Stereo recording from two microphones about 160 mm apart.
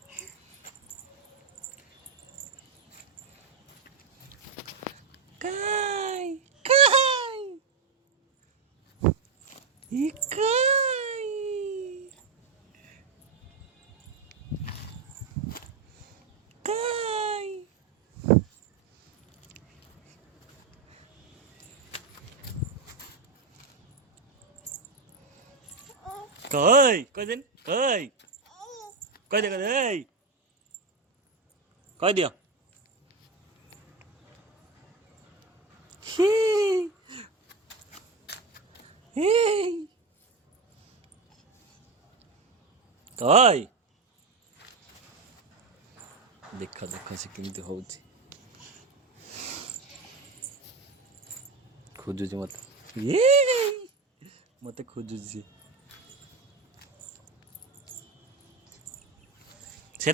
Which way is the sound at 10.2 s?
45° right (ahead or behind).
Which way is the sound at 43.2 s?
45° right (ahead or behind).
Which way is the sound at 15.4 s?
70° left (ahead or behind).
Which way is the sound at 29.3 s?
70° right (ahead or behind).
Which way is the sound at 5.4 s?
50° right (ahead or behind).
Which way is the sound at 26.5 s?
55° right (ahead or behind).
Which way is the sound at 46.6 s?
50° right (ahead or behind).